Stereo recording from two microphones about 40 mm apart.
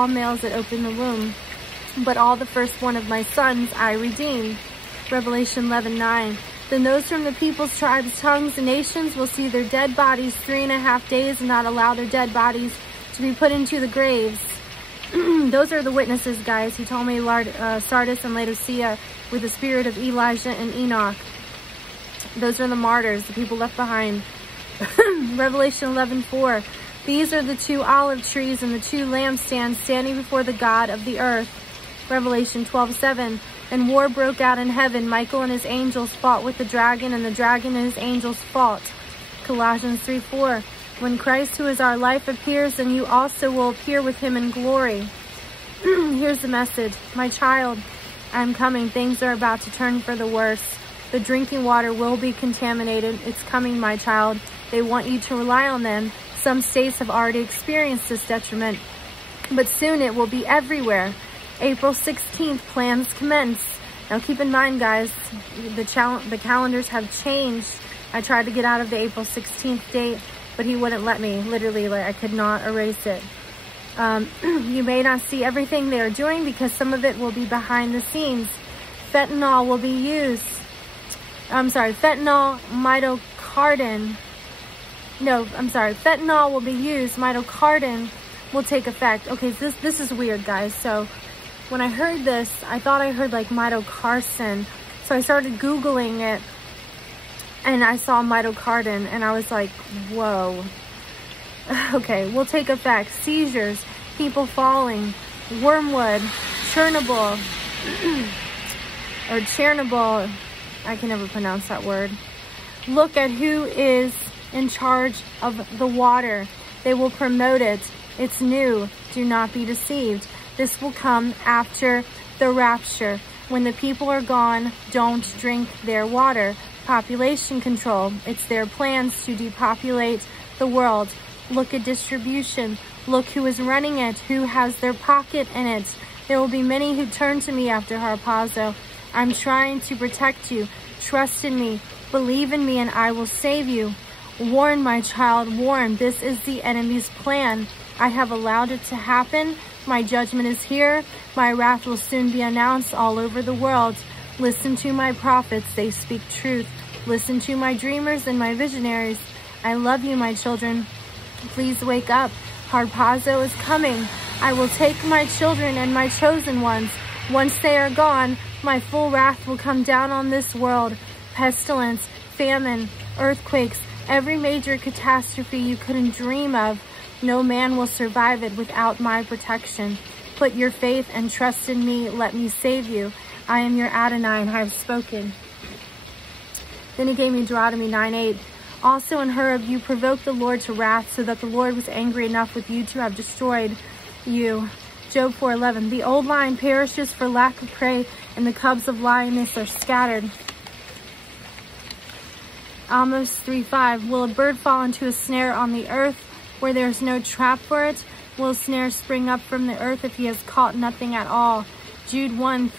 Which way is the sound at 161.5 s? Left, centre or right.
Left.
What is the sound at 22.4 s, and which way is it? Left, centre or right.
Speech, left.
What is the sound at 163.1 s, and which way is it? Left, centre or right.
Speech, left.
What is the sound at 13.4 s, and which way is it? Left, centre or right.
Speech, left.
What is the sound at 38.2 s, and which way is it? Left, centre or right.
Speech, left.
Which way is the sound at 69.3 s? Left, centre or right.
Left.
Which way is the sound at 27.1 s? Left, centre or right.
Left.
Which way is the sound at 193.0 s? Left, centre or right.
Centre.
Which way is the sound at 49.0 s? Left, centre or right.
Left.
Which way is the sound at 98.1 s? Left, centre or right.
Centre.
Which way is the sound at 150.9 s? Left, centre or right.
Left.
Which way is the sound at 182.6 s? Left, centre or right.
Left.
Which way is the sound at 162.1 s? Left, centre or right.
Left.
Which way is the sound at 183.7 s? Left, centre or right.
Left.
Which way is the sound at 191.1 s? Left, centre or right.
Left.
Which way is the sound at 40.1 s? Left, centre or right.
Centre.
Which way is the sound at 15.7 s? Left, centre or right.
Left.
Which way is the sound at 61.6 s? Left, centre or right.
Left.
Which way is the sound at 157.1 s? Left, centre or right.
Left.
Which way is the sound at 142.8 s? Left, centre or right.
Left.